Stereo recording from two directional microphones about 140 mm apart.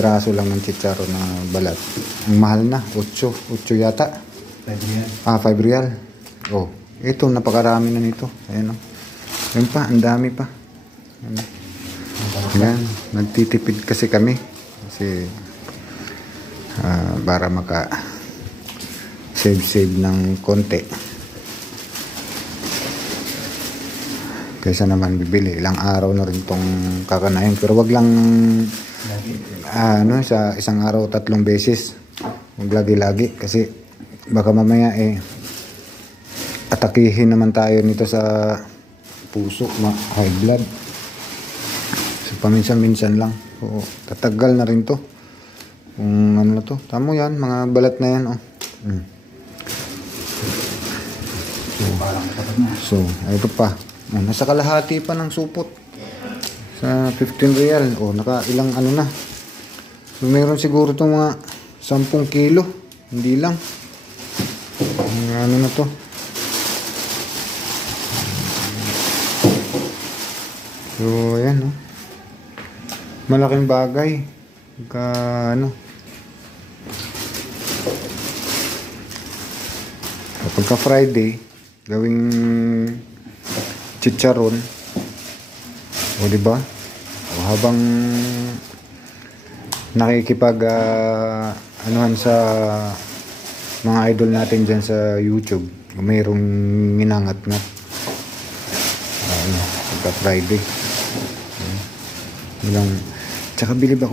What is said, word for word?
Braso lang ng chicharo na balat. Ang mahal na, otso. otso yata. five real. Ah, five real. Oh, ito, napakarami na nito. Ayan o. Ayan pa, ang dami pa. Ayan. Ayan, nagtitipid kasi kami. Kasi, uh, para maka save-save ng konti. Kaysa naman bibili. Ilang araw na rin itong kakanayin. Pero wag lang uh, ano, sa isang araw tatlong beses. Wag lagi-lagi. Kasi baka mamaya eh atakihin naman tayo nito sa puso. High blood. So paminsan-minsan lang. So, tatagal na rin to. Kung ano na to. Tamo yan. Mga balat na yan. Oh. Hmm. So, so ito pa. Oh, nasa kalahati pa ng supot sa fifteen real. O, oh, naka ilang ano na. So, meron siguro itong mga ten kilo. Hindi lang. Ano na to. So, ayan, no. Malaking bagay. Ka, ano. Pagka Friday, gawing chicharon. O diba? O habang nakikipag uh, anuhan sa mga idol natin dyan sa YouTube, mayroong ginangat-ngat uh, pagka Friday. Ilang, tsaka bilib ako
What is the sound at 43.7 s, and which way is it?
Speech, 25° left (ahead or behind).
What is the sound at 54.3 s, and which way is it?
A man's voice, 40° left (ahead or behind).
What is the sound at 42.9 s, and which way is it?
Speech, 45° left (ahead or behind).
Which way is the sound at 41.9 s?
25° left (ahead or behind).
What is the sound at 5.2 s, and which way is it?
Speech, 25° left (ahead or behind).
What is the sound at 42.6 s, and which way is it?
A man's voice, 35° left (ahead or behind).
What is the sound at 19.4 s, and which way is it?
Speech, 20° left (ahead or behind).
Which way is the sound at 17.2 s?
20° left (ahead or behind).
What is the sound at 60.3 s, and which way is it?
Speech, 25° left (ahead or behind).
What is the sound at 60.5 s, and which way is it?
A man's voice, 35° left (ahead or behind).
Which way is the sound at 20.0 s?
Centre (ahead or behind).